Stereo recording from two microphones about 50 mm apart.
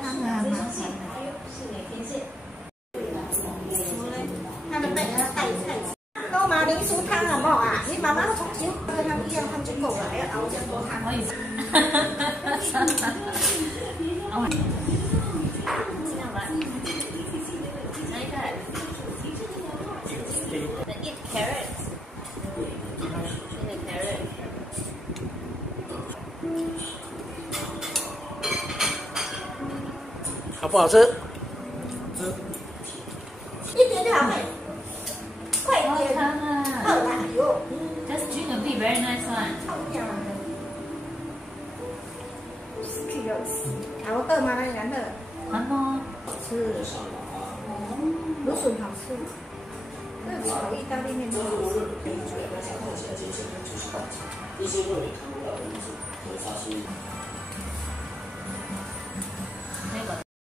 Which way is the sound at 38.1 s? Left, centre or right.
Right.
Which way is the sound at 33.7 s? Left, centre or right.
Centre.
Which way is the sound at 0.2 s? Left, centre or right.
Centre.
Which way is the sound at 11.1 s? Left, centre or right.
Right.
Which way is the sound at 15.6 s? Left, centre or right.
Centre.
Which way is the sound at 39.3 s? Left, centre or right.
Centre.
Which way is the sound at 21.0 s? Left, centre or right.
Centre.